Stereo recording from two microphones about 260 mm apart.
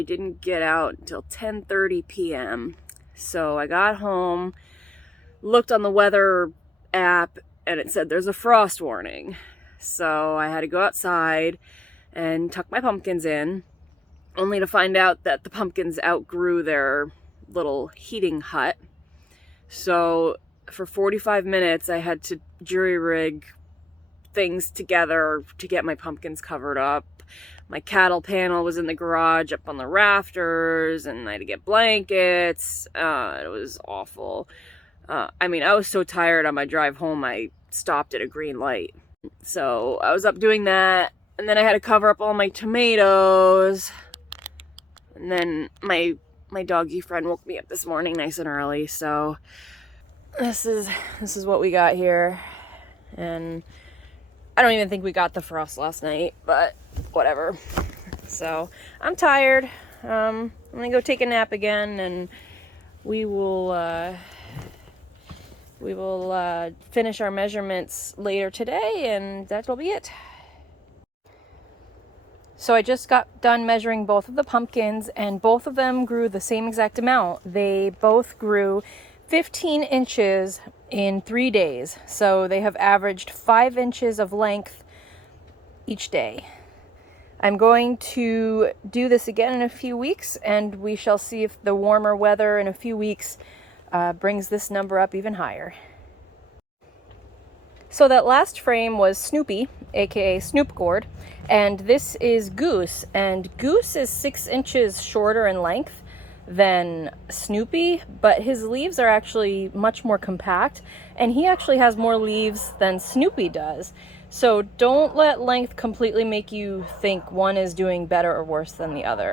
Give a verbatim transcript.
We didn't get out until ten thirty p m So I got home, looked on the weather app, and it said there's a frost warning. So I had to go outside and tuck my pumpkins in, only to find out that the pumpkins outgrew their little heating hut. So for forty-five minutes I had to jury rig things together to get my pumpkins covered up. My cattle panel was in the garage up on the rafters, and I had to get blankets. Uh, it was awful. Uh, I mean, I was so tired on my drive home, I stopped at a green light. So I was up doing that, and then I had to cover up all my tomatoes. And then my my doggy friend woke me up this morning nice and early. So this is this is what we got here. And I don't even think we got the frost last night, but whatever. So I'm tired. Um, I'm gonna go take a nap again, and we will uh, we will uh, finish our measurements later today, and that will be it. So I just got done measuring both of the pumpkins, and both of them grew the same exact amount. They both grew fifteen inches in three days. So they have averaged five inches of length each day. I'm going to do this again in a few weeks, and we shall see if the warmer weather in a few weeks uh, brings this number up even higher. So that last frame was Snoopy, aka Snoop Gourd, and this is Goose, and Goose is six inches shorter in length than Snoopy, but his leaves are actually much more compact, and he actually has more leaves than Snoopy does. So don't let length completely make you think one is doing better or worse than the other.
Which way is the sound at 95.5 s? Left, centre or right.
Centre.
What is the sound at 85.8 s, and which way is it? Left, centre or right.
Speech, centre.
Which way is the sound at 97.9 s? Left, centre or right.
Centre.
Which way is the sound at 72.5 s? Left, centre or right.
Centre.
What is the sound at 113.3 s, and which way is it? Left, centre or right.
Speech, centre.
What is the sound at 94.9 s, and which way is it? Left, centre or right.
Speech, centre.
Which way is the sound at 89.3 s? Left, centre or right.
Centre.